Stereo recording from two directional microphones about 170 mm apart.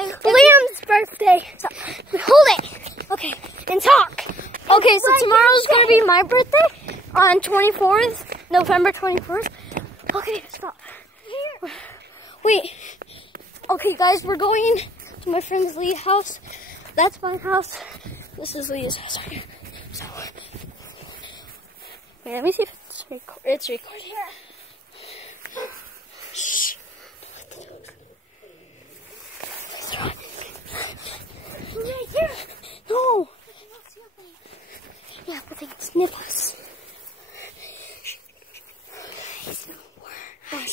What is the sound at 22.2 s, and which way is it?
Speech, 10° right (ahead or behind).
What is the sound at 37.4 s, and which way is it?
Wheeze, 15° left (ahead or behind).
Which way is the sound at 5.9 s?
20° left (ahead or behind).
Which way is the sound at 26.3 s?
50° left (ahead or behind).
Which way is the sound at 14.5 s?
45° left (ahead or behind).